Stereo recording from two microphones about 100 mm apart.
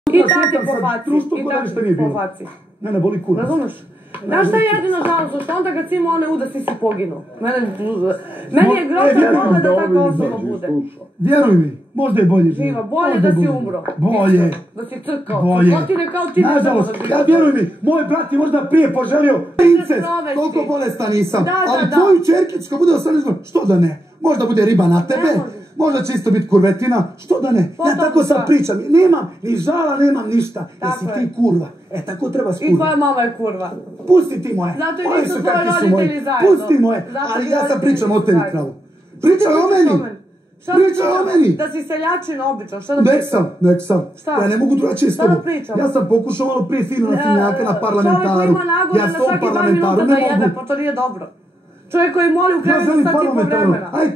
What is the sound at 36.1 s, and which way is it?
A man's voice, 25° right (ahead or behind).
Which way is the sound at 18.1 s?
20° right (ahead or behind).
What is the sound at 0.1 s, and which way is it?
A man's voice, 20° right (ahead or behind).